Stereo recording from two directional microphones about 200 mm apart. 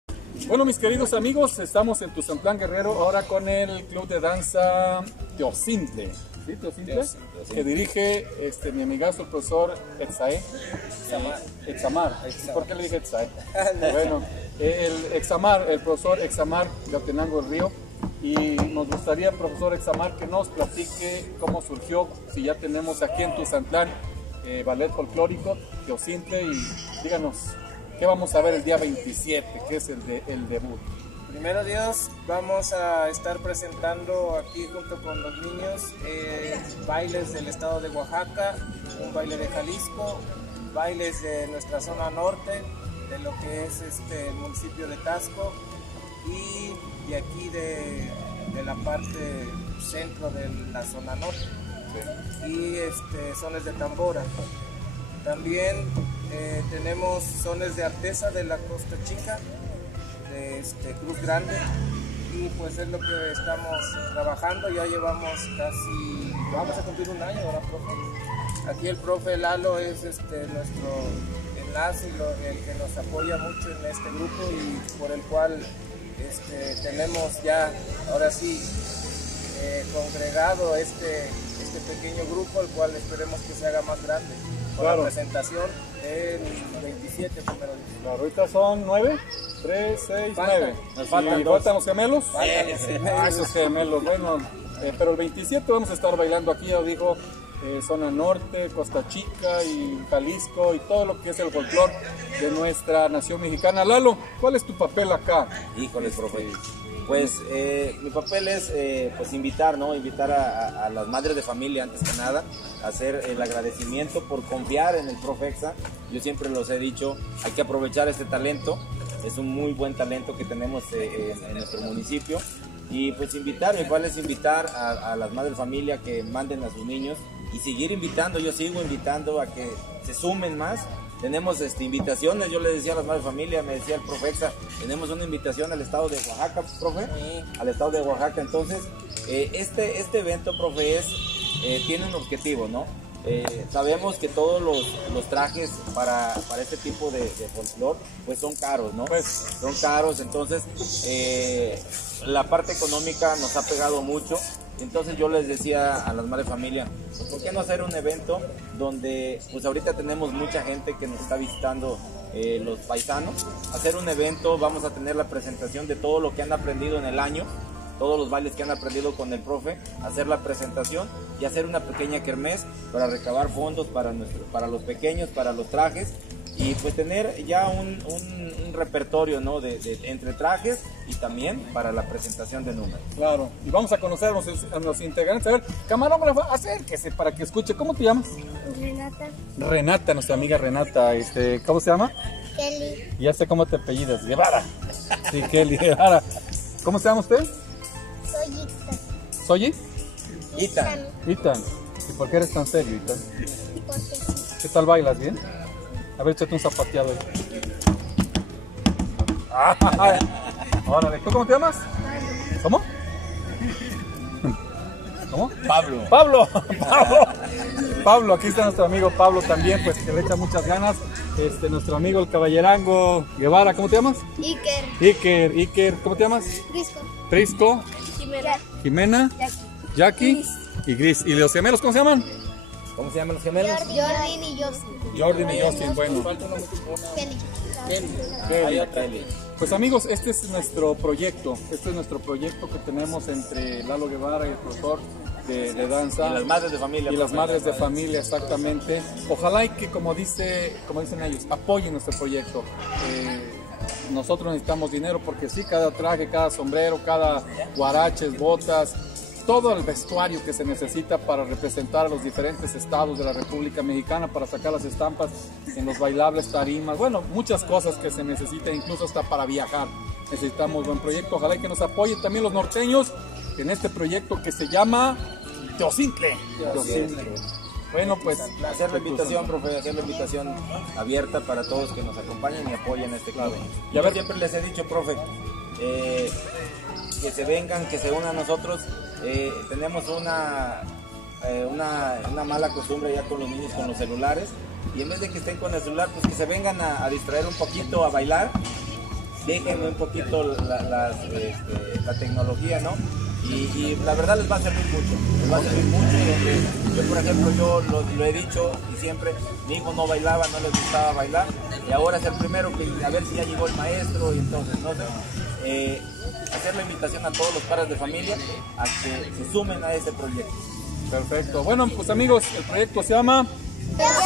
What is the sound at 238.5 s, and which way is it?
Speech, 25° left (ahead or behind).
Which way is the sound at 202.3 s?
25° left (ahead or behind).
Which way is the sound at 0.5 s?
30° left (ahead or behind).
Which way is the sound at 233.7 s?
5° left (ahead or behind).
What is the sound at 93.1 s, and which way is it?
Speech, 25° left (ahead or behind).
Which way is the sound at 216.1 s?
20° left (ahead or behind).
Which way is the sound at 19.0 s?
25° left (ahead or behind).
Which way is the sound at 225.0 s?
35° left (ahead or behind).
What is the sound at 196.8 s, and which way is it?
Speech, 10° left (ahead or behind).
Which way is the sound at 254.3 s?
20° left (ahead or behind).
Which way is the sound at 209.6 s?
15° left (ahead or behind).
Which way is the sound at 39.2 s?
15° left (ahead or behind).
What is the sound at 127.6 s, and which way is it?
A man's voice, 25° right (ahead or behind).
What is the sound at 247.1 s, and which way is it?
Speech, 25° left (ahead or behind).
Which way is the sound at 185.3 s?
20° left (ahead or behind).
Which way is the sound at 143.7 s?
20° right (ahead or behind).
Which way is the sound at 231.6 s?
50° left (ahead or behind).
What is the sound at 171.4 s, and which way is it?
Speech, 25° right (ahead or behind).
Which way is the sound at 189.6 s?
25° left (ahead or behind).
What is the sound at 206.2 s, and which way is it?
Speech, 25° left (ahead or behind).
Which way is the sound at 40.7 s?
15° left (ahead or behind).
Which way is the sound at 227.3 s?
50° left (ahead or behind).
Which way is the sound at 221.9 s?
20° left (ahead or behind).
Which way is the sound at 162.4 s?
20° right (ahead or behind).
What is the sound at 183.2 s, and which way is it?
Speech, 25° left (ahead or behind).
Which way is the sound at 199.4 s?
25° left (ahead or behind).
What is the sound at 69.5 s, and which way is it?
Speech, 15° left (ahead or behind).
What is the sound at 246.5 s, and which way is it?
A man's voice, 25° right (ahead or behind).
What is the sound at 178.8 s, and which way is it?
Speech, 25° right (ahead or behind).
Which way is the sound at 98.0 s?
25° left (ahead or behind).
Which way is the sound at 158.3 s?
20° right (ahead or behind).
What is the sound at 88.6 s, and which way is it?
Speech, 25° left (ahead or behind).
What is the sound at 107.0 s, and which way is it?
A man's voice, 25° right (ahead or behind).